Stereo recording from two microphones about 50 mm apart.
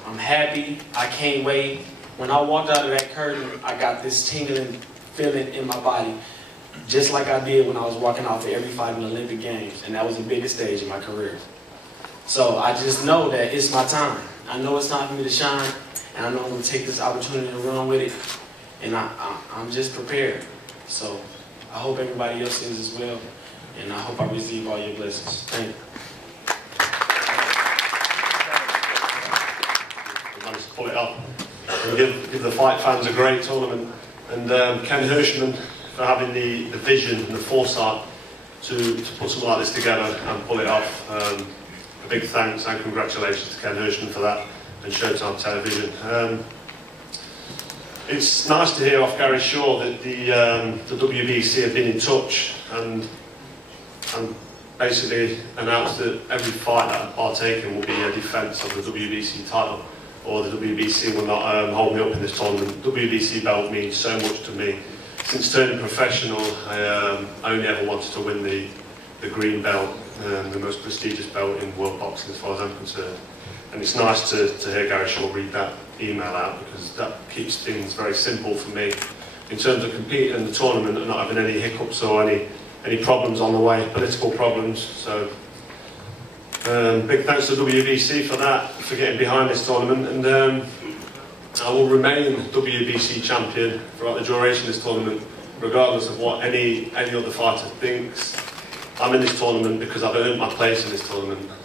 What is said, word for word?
I'm happy. I can't wait. When I walked out of that curtain, I got this tingling feeling in my body, just like I did when I was walking out for every fight in the Olympic Games, and that was the biggest stage in my career. So I just know that it's my time. I know it's time for me to shine, and I know I'm going to take this opportunity to run with it, and I, I, I'm just prepared. So I hope everybody else is as well, and I hope I receive all your blessings. Thank you. I'll just pull it up. We'll give, give the fight fans a great tournament, and um, Ken Hirschman for having the, the vision and the foresight to, to put something like this together and pull it off. Um, a big thanks and congratulations to Ken Hirschman for that, and Showtime Television. Um, it's nice to hear off Gary Shaw that the, um, the W B C have been in touch and, and basically announced that every fight that I partake in will be a defence of the W B C title, or the W B C will not um, hold me up in this tournament. The W B C belt means so much to me. Since turning professional, I um, only ever wanted to win the, the green belt, um, the most prestigious belt in world boxing as far as I'm concerned. And it's nice to, to hear Gary Shaw read that email out, because that keeps things very simple for me in terms of competing in the tournament and not having any hiccups or any, any problems on the way, political problems. So um, big thanks to W B C for that, for getting behind this tournament. And um, I will remain W B C champion throughout the duration of this tournament, regardless of what any, any other fighter thinks. I'm in this tournament because I've earned my place in this tournament.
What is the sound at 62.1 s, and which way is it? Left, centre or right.
A man's voice, right.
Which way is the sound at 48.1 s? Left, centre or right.
Right.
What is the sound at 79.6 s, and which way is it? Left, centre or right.
A man's voice, right.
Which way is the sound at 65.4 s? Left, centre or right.
Right.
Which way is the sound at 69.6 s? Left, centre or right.
Right.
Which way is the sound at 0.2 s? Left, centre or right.
Right.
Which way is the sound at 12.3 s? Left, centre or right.
Right.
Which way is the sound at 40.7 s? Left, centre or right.
Right.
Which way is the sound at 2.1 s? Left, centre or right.
Centre.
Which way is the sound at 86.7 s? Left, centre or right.
Right.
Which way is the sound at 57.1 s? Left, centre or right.
Right.